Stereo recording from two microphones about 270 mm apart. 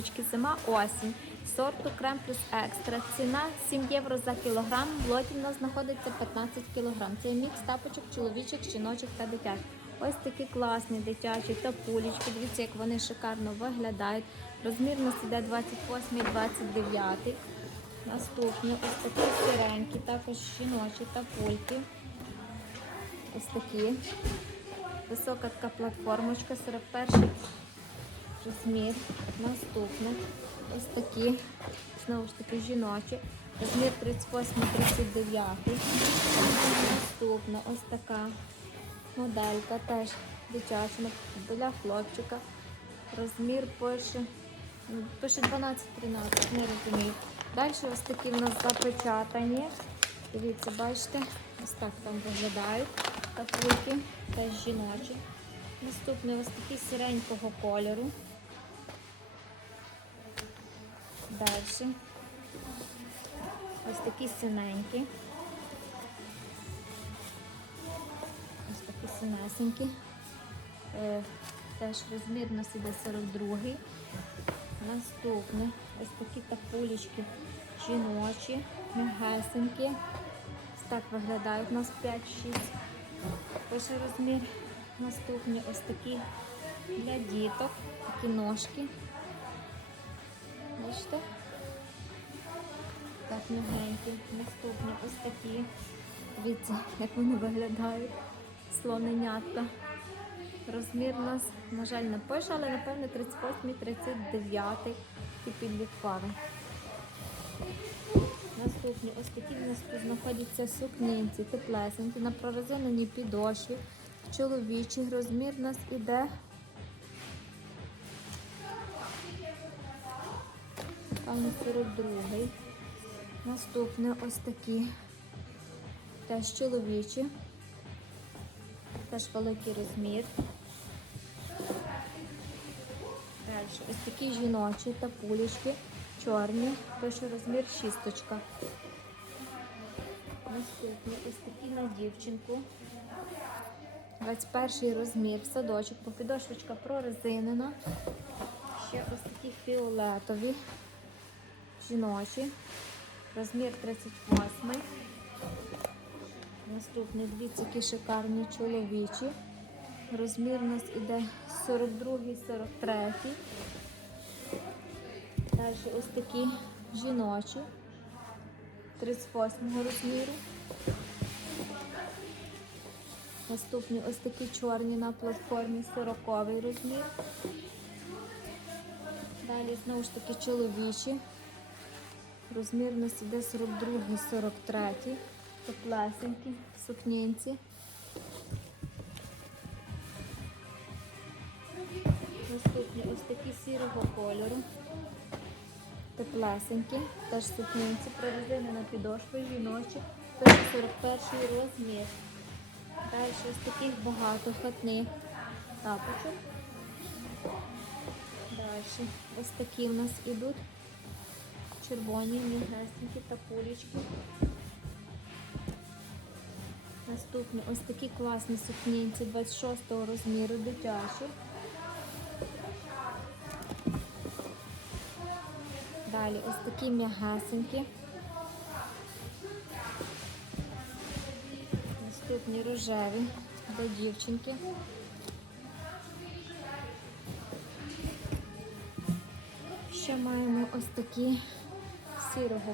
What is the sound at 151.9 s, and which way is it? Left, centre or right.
A woman's voice, centre.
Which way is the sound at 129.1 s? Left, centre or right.
Centre.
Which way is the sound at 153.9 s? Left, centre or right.
Centre.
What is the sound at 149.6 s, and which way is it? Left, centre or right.
Speech, right.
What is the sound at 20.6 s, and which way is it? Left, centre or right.
A woman's voice, centre.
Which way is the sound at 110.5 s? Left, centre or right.
Centre.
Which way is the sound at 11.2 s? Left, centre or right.
Centre.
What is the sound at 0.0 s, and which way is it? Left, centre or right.
A woman's voice, centre.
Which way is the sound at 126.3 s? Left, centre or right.
Centre.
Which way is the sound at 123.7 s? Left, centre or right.
Centre.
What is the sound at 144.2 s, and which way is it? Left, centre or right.
A woman's voice, centre.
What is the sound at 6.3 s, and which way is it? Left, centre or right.
A woman's voice, centre.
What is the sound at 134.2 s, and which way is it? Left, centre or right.
A woman's voice, centre.